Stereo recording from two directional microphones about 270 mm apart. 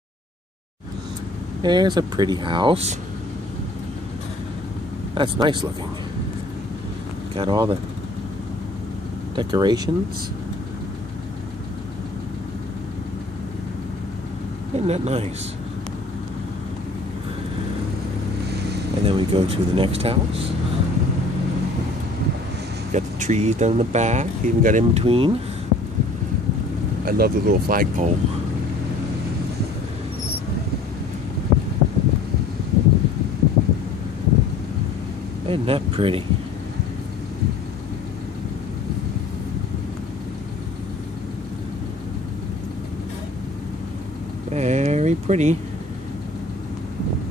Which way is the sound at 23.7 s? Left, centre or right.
Right.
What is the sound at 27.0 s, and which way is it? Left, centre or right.
Speech, right.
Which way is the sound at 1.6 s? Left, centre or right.
Centre.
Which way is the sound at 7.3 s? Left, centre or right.
Centre.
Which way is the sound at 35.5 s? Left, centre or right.
Centre.